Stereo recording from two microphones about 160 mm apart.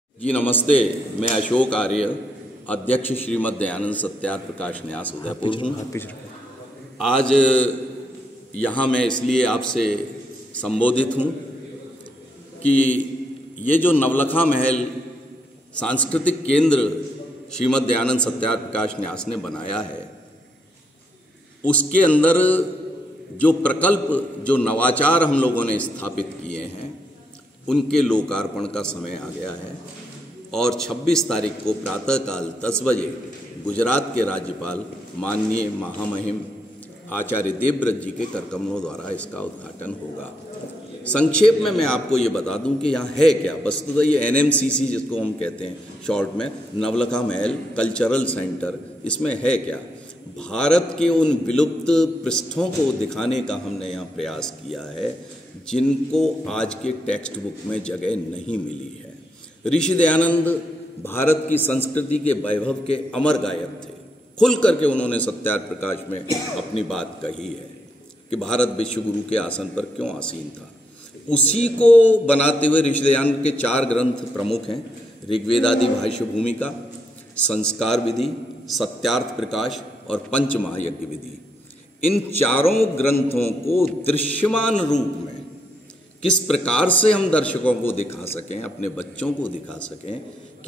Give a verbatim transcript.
जी नमस्ते, मैं अशोक आर्य, अध्यक्ष श्रीमद दयानंद सत्यार्थ प्रकाश न्यास उदयपुर हूँ। आज यहाँ मैं इसलिए आपसे संबोधित हूँ कि ये जो नवलखा महल सांस्कृतिक केंद्र श्रीमद दयानंद सत्यार्थ प्रकाश न्यास ने बनाया है, उसके अंदर जो प्रकल्प, जो नवाचार हम लोगों ने स्थापित किए हैं, उनके लोकार्पण का समय आ गया है और छब्बीस तारीख को प्रातःकाल दस बजे गुजरात के राज्यपाल माननीय महामहिम आचार्य देवव्रत जी के करकमलों द्वारा इसका उद्घाटन होगा। संक्षेप में मैं आपको ये बता दूं कि यहाँ है क्या। वस्तुतः ये एन एम सी सी जिसको हम कहते हैं शॉर्ट में, नवलखा महल कल्चरल सेंटर, इसमें है क्या। भारत के उन विलुप्त पृष्ठों को दिखाने का हमने यहाँ प्रयास किया है जिनको आज के टेक्स्ट बुक में जगह नहीं मिली है। ऋषि दयानंद भारत की संस्कृति के वैभव के अमर गायक थे। खुल करके उन्होंने सत्यार्थ प्रकाश में अपनी बात कही है कि भारत विश्वगुरु के आसन पर क्यों आसीन था। उसी को बनाते हुए ऋषि दयानंद के चार ग्रंथ प्रमुख हैं: ऋग्वेदादि भाष्य भूमिका, संस्कार विधि, सत्यार्थ प्रकाश और पंचमहायज्ञ विधि। इन चारों ग्रंथों को दृश्यमान रूप में किस प्रकार से हम दर्शकों को दिखा सकें, अपने बच्चों को दिखा सकें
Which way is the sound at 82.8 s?
15° left (ahead or behind).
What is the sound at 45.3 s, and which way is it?
A man's voice, 5° left (ahead or behind).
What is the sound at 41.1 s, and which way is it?
A man's voice, 5° left (ahead or behind).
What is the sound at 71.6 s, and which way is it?
A man's voice, 10° left (ahead or behind).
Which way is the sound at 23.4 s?
10° left (ahead or behind).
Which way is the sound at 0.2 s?
10° left (ahead or behind).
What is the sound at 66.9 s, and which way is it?
A man's voice, 5° left (ahead or behind).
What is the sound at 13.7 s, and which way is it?
A man's voice, 10° left (ahead or behind).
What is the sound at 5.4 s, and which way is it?
A man's voice, 30° left (ahead or behind).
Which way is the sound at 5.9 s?
15° left (ahead or behind).